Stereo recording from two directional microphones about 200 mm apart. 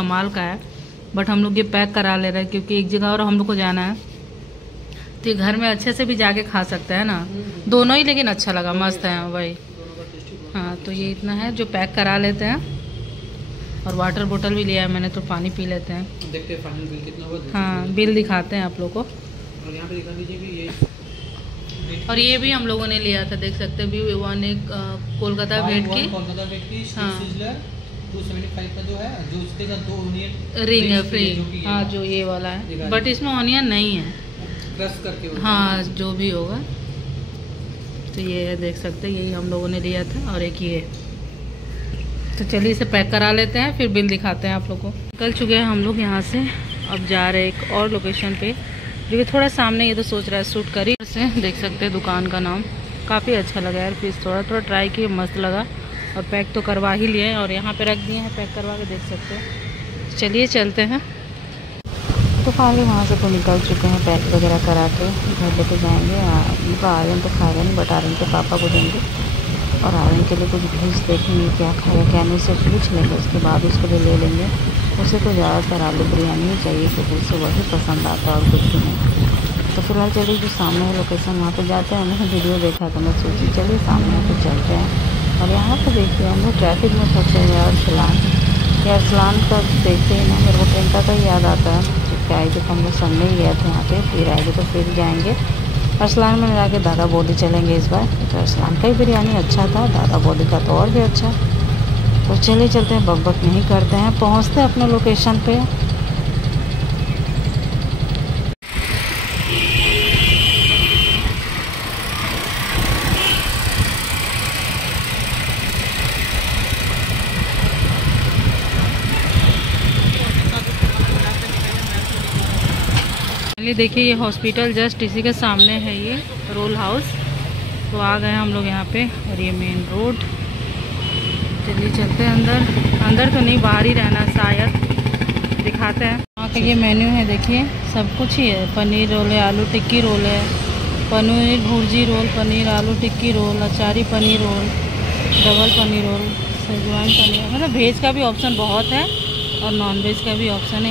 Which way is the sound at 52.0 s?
15° left (ahead or behind).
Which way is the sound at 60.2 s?
5° left (ahead or behind).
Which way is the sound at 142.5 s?
10° right (ahead or behind).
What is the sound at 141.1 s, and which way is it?
Speech, 10° right (ahead or behind).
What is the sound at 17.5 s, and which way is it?
A woman's voice, 5° right (ahead or behind).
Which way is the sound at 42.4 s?
10° right (ahead or behind).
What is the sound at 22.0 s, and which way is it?
A man's voice, centre (ahead or behind).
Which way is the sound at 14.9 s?
5° left (ahead or behind).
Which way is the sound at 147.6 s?
5° right (ahead or behind).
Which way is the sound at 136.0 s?
10° right (ahead or behind).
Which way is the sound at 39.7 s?
Centre (ahead or behind).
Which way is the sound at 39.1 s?
15° right (ahead or behind).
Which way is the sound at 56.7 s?
15° right (ahead or behind).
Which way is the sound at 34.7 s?
15° right (ahead or behind).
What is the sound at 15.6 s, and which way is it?
A woman's voice, 5° right (ahead or behind).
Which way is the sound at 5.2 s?
Centre (ahead or behind).